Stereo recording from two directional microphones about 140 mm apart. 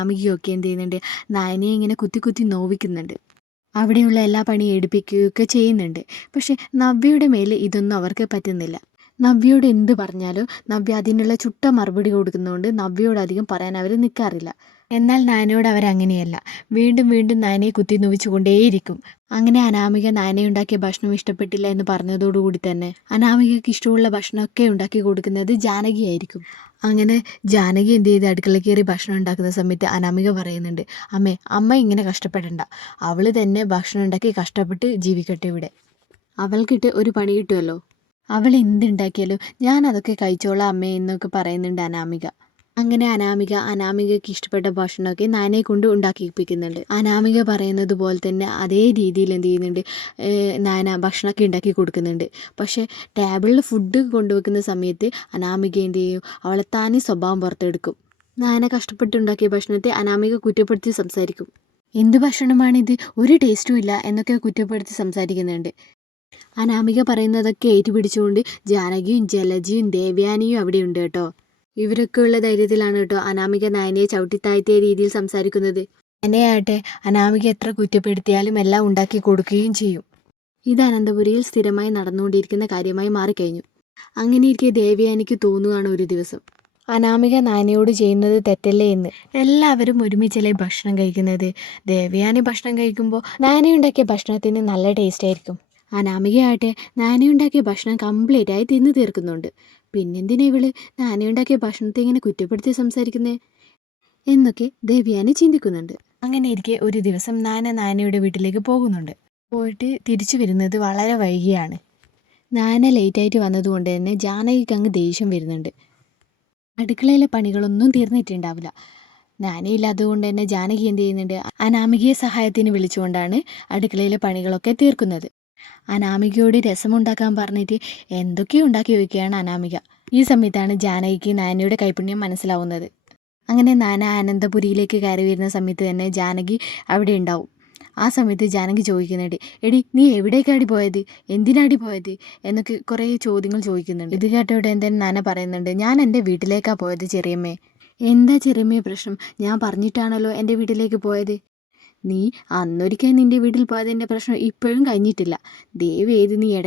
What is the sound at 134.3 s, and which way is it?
A woman's voice, 35° left (ahead or behind).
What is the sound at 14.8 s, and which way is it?
A woman's voice, 60° left (ahead or behind).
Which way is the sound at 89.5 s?
45° left (ahead or behind).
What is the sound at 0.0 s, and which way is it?
Speech, 30° left (ahead or behind).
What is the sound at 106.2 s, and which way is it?
Speech, 45° left (ahead or behind).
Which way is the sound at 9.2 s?
35° left (ahead or behind).